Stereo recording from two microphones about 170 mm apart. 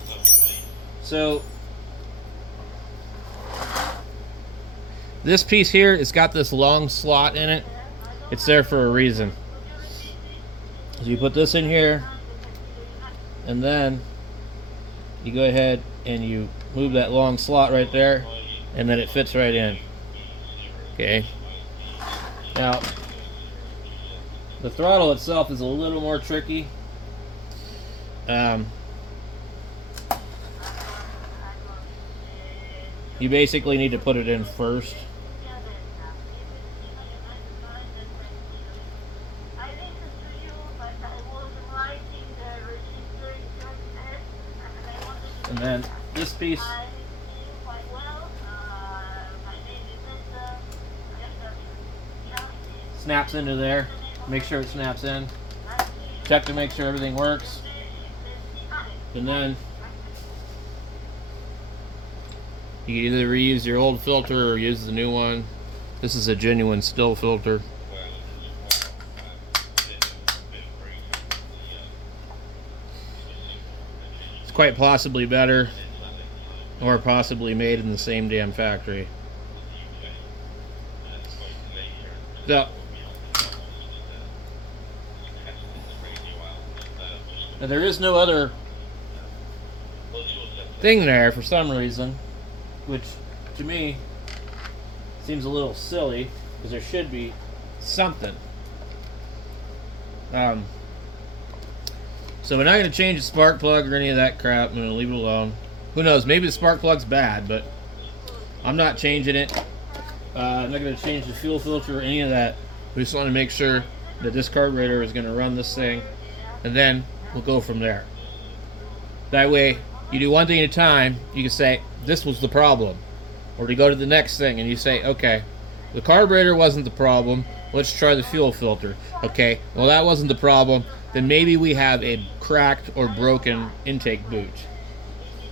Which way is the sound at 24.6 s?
25° right (ahead or behind).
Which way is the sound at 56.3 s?
30° right (ahead or behind).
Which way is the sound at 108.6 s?
60° right (ahead or behind).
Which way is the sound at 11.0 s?
35° right (ahead or behind).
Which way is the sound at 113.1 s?
65° right (ahead or behind).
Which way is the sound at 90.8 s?
65° right (ahead or behind).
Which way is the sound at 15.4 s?
40° right (ahead or behind).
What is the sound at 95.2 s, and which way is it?
Speech, 25° right (ahead or behind).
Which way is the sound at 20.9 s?
50° right (ahead or behind).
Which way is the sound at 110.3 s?
50° right (ahead or behind).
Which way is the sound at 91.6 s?
25° right (ahead or behind).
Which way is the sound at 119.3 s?
55° right (ahead or behind).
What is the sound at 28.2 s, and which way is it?
Speech, 50° right (ahead or behind).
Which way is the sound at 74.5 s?
55° right (ahead or behind).